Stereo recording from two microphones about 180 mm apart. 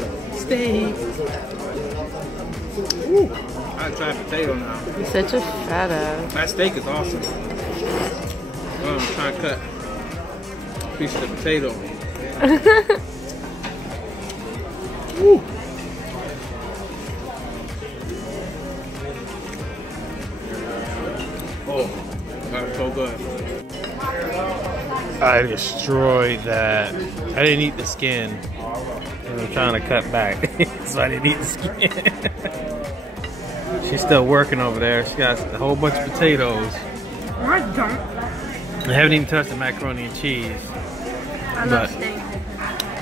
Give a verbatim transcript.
Steak. Ooh. I try potato now. You're such a fat ass. That steak is awesome. Oh, I'm trying to cut a piece of the potato. Ooh. Oh, that's so good. I destroyed that. I didn't eat the skin. I'm trying to cut back, so I didn't eat the skin. She's still working over there. She got a whole bunch of potatoes. I don't. I haven't even touched the macaroni and cheese. I love steak.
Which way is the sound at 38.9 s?
5° right (ahead or behind).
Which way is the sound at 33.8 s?
15° right (ahead or behind).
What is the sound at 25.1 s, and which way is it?
Speech, 10° right (ahead or behind).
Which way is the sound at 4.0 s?
10° left (ahead or behind).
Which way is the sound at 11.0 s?
5° left (ahead or behind).